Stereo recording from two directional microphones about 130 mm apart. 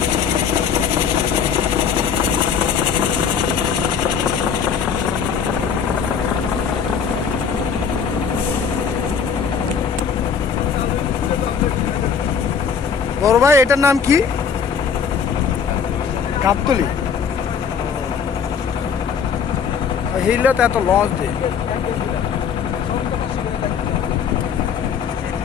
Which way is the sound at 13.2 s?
20° right (ahead or behind).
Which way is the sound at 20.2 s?
10° right (ahead or behind).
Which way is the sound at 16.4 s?
25° right (ahead or behind).